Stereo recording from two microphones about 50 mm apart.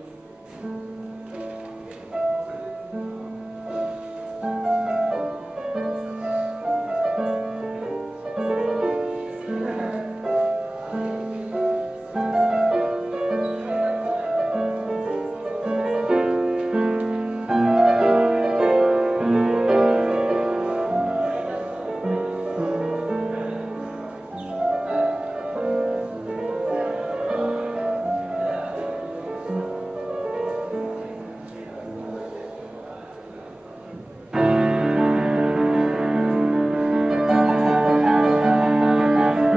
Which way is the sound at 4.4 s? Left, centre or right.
Centre.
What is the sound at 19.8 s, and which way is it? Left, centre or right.
Music, centre.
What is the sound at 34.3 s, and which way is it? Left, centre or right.
Music, centre.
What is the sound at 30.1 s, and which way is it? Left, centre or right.
Music, centre.